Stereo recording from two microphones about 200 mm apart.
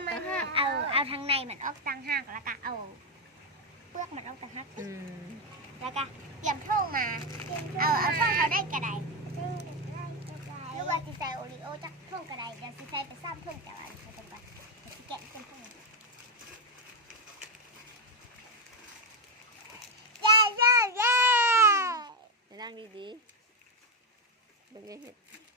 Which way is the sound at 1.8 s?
50° right (ahead or behind).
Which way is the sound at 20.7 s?
15° right (ahead or behind).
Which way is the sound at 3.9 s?
35° right (ahead or behind).